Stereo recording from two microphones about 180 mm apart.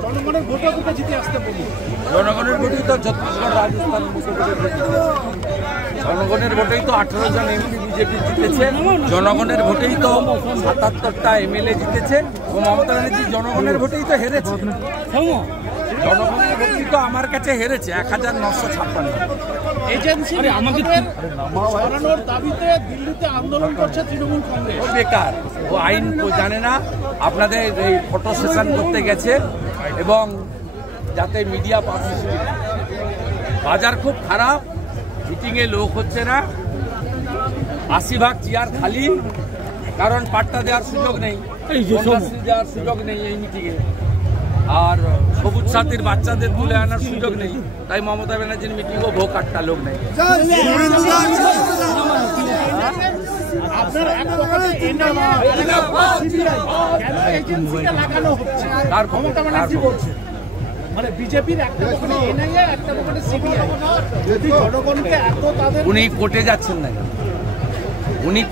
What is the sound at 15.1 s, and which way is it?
Speech, 40° right (ahead or behind).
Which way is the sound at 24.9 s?
10° right (ahead or behind).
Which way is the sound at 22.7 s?
60° right (ahead or behind).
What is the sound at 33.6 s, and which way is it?
A man's voice, 10° right (ahead or behind).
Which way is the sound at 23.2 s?
55° right (ahead or behind).